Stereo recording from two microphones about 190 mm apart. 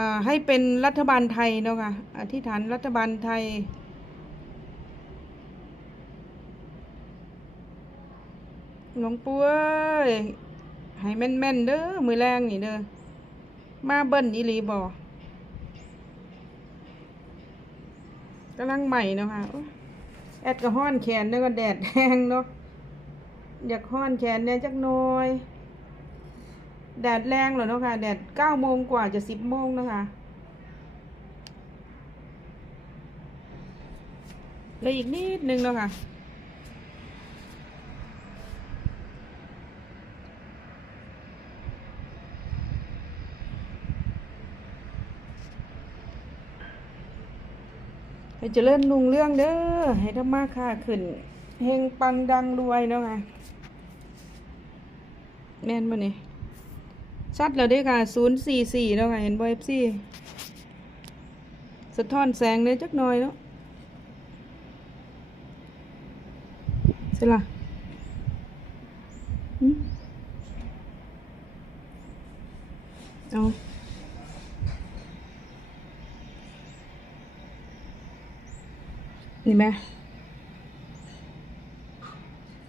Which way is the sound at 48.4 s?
5° right (ahead or behind).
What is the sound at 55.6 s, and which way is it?
A woman's voice, centre (ahead or behind).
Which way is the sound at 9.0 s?
5° right (ahead or behind).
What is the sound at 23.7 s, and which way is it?
A woman's voice, 15° right (ahead or behind).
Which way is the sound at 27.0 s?
15° right (ahead or behind).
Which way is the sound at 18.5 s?
Centre (ahead or behind).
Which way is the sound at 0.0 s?
Centre (ahead or behind).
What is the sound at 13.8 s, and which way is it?
A woman's voice, 5° right (ahead or behind).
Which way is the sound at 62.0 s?
Centre (ahead or behind).